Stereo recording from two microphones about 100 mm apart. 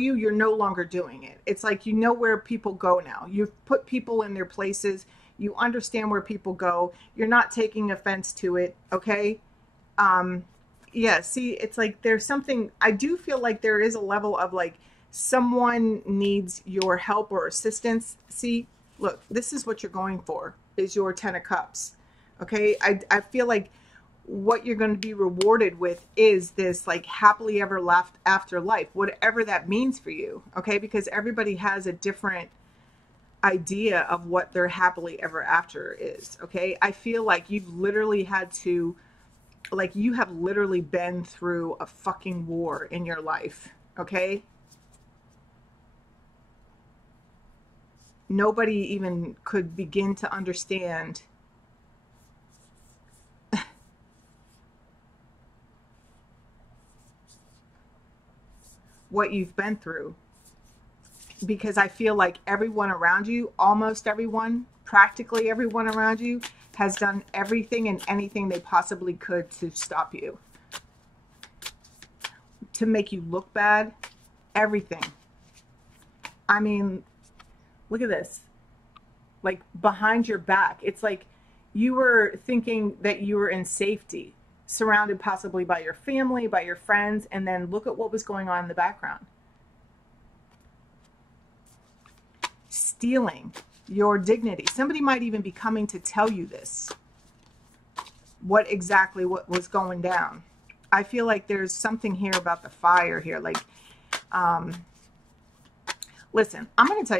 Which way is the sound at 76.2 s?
10° left (ahead or behind).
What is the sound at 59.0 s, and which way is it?
Speech, 5° left (ahead or behind).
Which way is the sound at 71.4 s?
10° left (ahead or behind).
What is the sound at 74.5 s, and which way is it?
Speech, 10° left (ahead or behind).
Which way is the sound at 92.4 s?
5° left (ahead or behind).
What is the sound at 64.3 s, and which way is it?
Speech, 5° left (ahead or behind).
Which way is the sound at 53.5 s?
5° left (ahead or behind).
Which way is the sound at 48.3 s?
5° left (ahead or behind).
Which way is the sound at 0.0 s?
Centre (ahead or behind).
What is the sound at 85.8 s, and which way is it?
Speech, 15° left (ahead or behind).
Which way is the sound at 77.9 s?
15° left (ahead or behind).